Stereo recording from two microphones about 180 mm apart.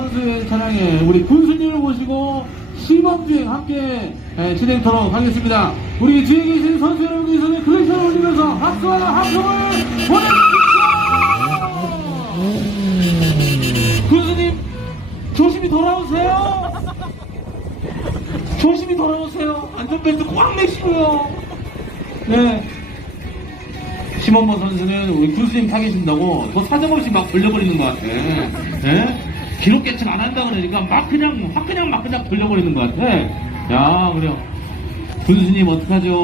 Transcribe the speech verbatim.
선수의 차량에 우리 군수님을 모시고 시범주행 함께 예, 진행토록 하겠습니다. 우리 뒤에 계신 선수 여러분들 손에 클래식을 올리면서 박수와 함성을 보내주십시오. 군수님 조심히 돌아오세요. 조심히 돌아오세요. 안전벨트 꽉 매시고요. 네. 심원모 선수는 우리 군수님 타 계신다고 저 사정없이 막 돌려버리는 것 같아. 네? 기록 개척 안 한다 그러니까 막 그냥, 확 그냥 막 그냥 돌려버리는 것 같아. 야, 그래요. 군수님 어떡하죠?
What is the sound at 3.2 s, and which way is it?
A man's voice, 30° left (ahead or behind).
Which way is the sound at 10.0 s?
35° left (ahead or behind).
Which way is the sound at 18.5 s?
45° left (ahead or behind).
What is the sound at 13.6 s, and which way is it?
Music, 35° left (ahead or behind).